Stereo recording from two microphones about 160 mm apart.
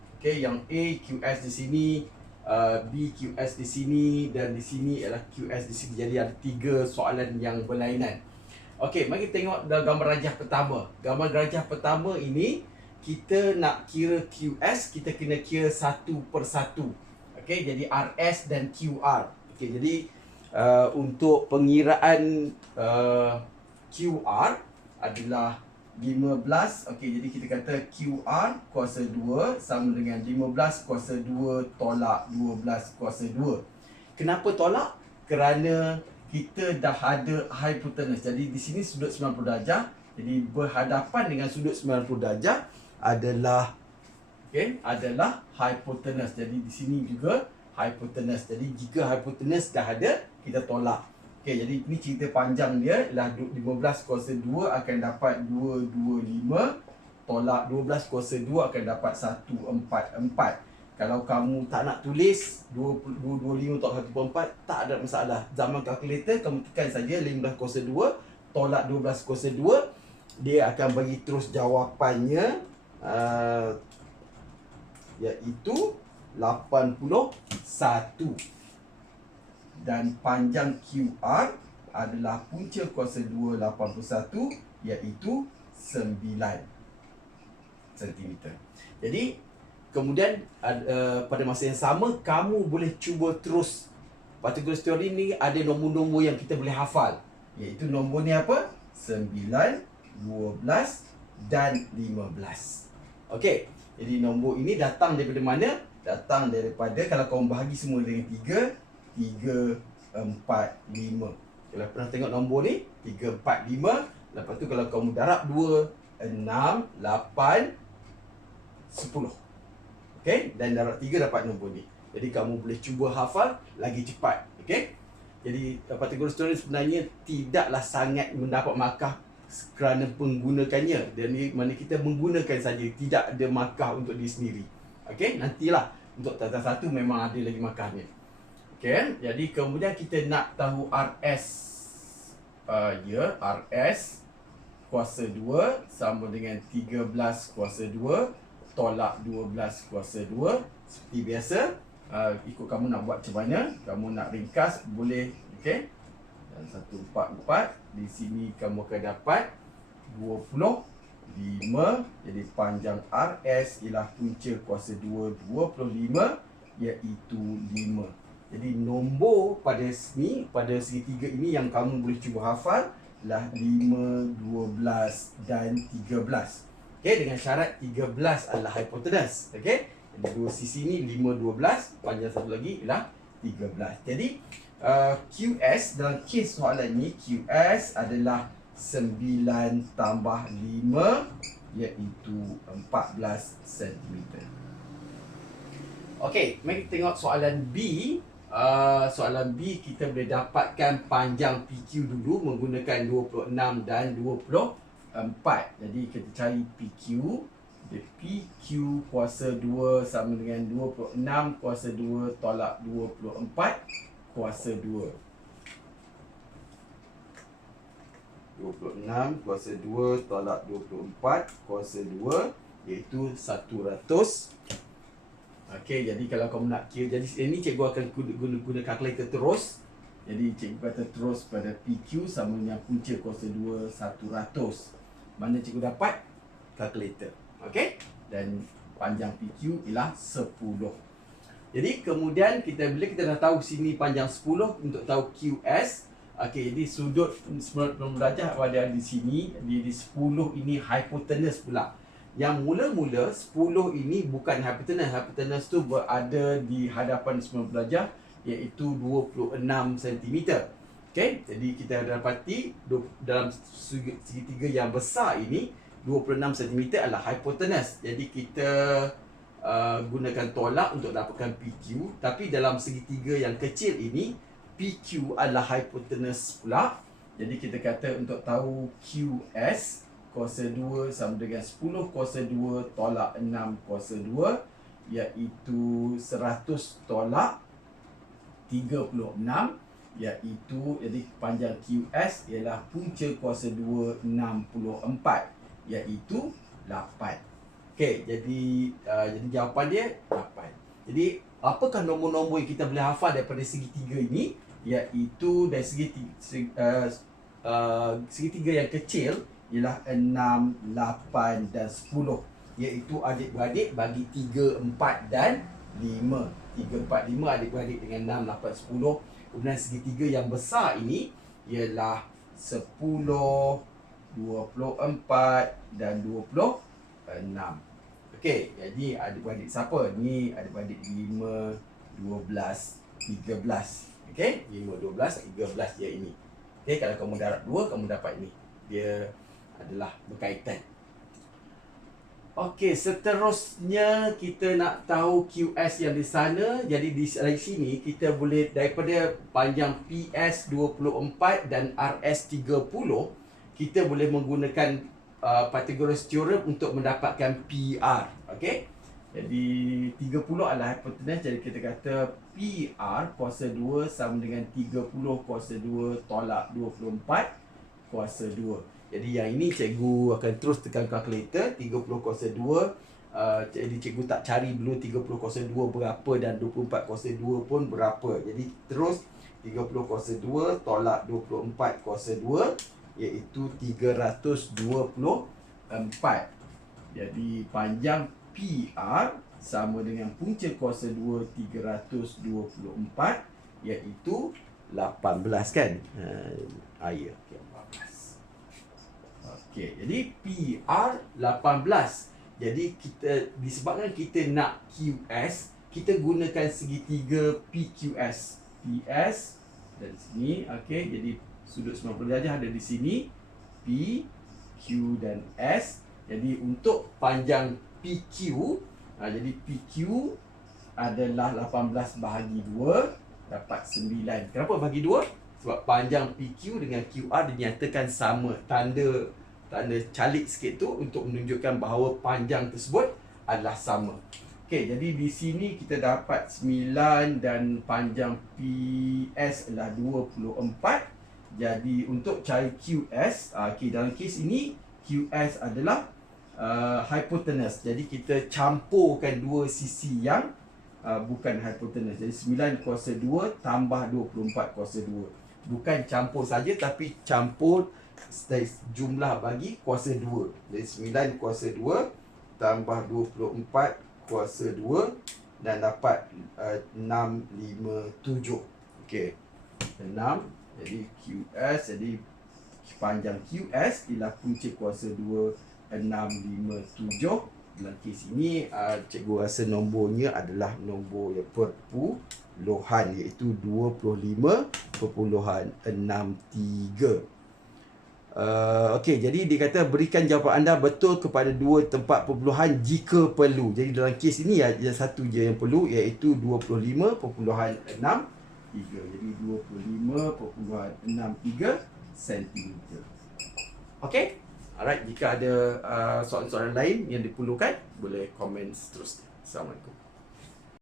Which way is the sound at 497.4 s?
5° right (ahead or behind).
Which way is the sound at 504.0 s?
5° left (ahead or behind).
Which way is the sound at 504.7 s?
15° right (ahead or behind).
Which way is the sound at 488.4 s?
20° right (ahead or behind).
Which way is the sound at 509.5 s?
5° right (ahead or behind).